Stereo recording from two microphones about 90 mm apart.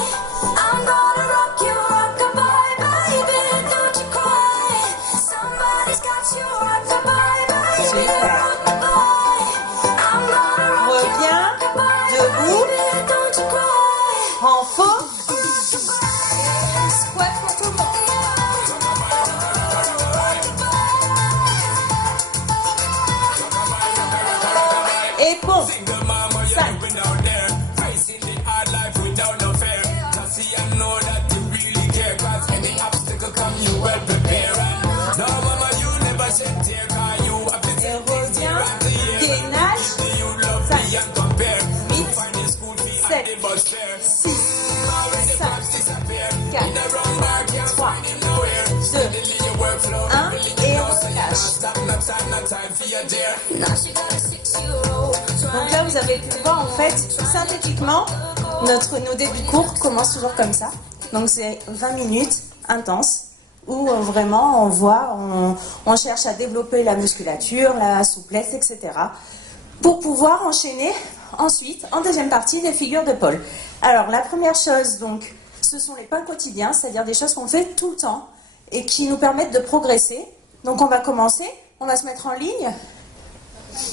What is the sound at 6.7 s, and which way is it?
Music, 45° left (ahead or behind).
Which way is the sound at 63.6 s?
45° left (ahead or behind).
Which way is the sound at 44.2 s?
45° left (ahead or behind).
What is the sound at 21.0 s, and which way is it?
Music, 45° left (ahead or behind).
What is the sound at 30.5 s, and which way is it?
Music, 45° left (ahead or behind).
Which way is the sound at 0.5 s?
50° left (ahead or behind).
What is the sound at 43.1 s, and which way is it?
Speech, 45° left (ahead or behind).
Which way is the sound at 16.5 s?
50° left (ahead or behind).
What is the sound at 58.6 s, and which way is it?
Speech, 45° left (ahead or behind).